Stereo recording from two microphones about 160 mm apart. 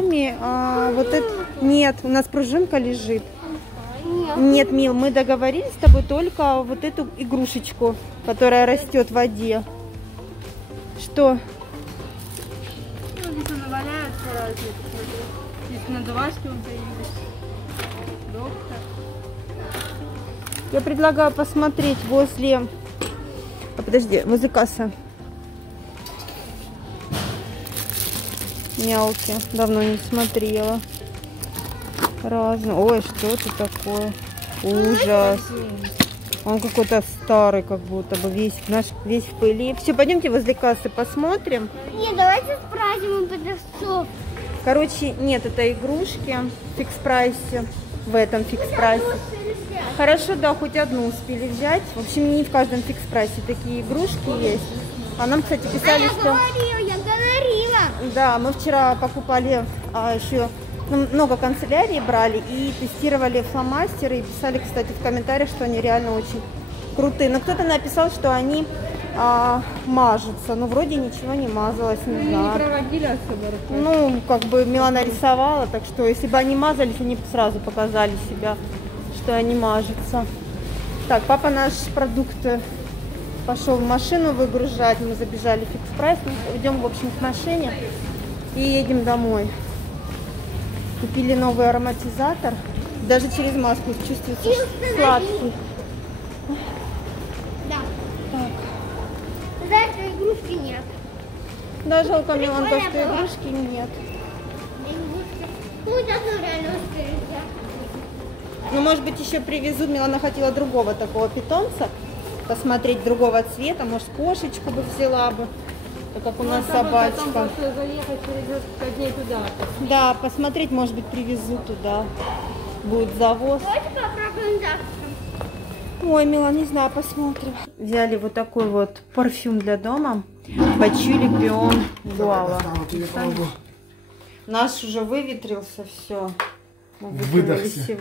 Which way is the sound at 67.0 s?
20° left (ahead or behind).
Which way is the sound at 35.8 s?
65° left (ahead or behind).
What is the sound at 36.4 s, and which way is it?
Speech, 15° left (ahead or behind).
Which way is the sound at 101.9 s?
25° left (ahead or behind).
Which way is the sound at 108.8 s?
40° left (ahead or behind).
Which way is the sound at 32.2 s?
5° left (ahead or behind).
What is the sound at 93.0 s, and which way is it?
A woman's voice, 30° left (ahead or behind).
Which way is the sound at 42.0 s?
30° left (ahead or behind).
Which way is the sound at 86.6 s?
10° left (ahead or behind).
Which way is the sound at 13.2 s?
Centre (ahead or behind).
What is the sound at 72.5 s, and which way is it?
Speech, 75° right (ahead or behind).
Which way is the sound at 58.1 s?
20° left (ahead or behind).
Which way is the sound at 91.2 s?
15° left (ahead or behind).